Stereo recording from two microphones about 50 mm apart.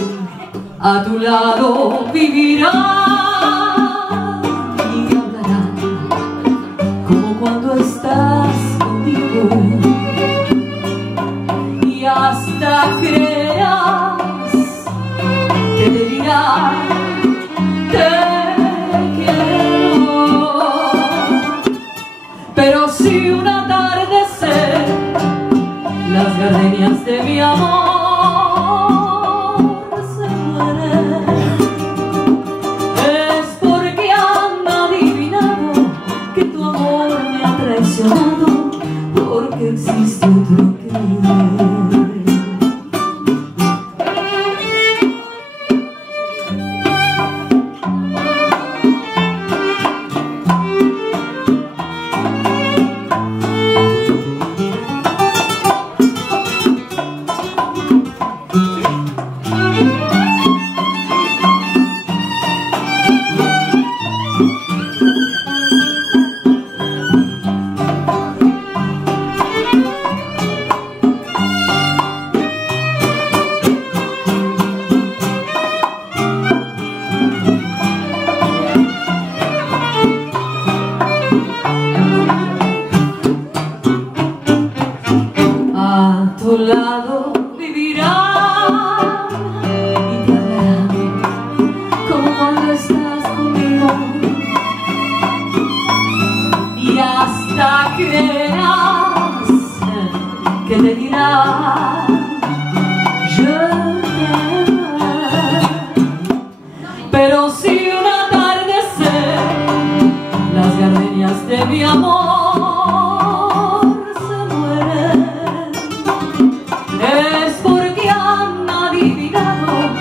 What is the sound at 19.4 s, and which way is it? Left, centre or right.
Music, centre.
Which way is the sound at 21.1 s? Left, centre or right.
Left.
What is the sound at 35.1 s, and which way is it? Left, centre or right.
Music, centre.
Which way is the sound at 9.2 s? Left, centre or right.
Left.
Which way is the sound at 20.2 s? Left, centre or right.
Centre.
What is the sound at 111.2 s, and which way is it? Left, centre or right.
Music, centre.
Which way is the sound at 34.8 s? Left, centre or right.
Centre.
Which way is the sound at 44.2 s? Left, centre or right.
Left.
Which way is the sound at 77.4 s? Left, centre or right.
Centre.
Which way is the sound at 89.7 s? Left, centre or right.
Left.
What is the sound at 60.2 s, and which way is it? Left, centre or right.
Music, left.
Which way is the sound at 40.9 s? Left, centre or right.
Centre.